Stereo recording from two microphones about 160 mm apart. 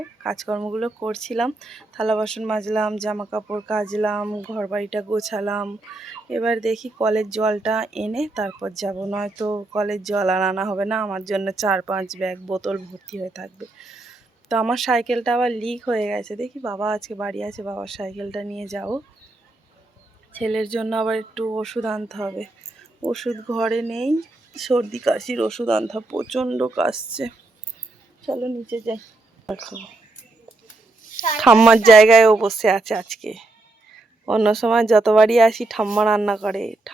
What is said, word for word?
কাজকর্মগুলো করছিলাম। থালা বাসন মাজলাম, জামা কাপড় কাচলাম, ঘর বাড়িটা গোছালাম। এবার দেখি কলের জলটা এনে তারপর যাব, নয়তো কলের জল আর আনা হবে না। আমার জন্য চার পাঁচ ব্যাগ বোতল ভর্তি হয়ে থাকবে। তো আমার সাইকেলটা আবার লিক হয়ে গেছে। দেখি বাবা আজকে বাড়ি আছে, বাবার সাইকেলটা নিয়ে যাব। ছেলের জন্য আবার একটু ওষুধ আনতে হবে। ওষুধ ঘরে নেই, সর্দি কাশির ওষুধ আনতে হবে, প্রচণ্ড কাশছে। চলো নিচে যাই। ঠাম্মার জায়গায় ও বসে আছে আজকে। অন্য সময় যতবারই আসি ঠাম্মা রান্না করে।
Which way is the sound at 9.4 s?
25° right (ahead or behind).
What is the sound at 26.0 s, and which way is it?
Speech, 15° right (ahead or behind).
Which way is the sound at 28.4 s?
10° right (ahead or behind).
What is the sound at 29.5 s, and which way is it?
Speech, centre (ahead or behind).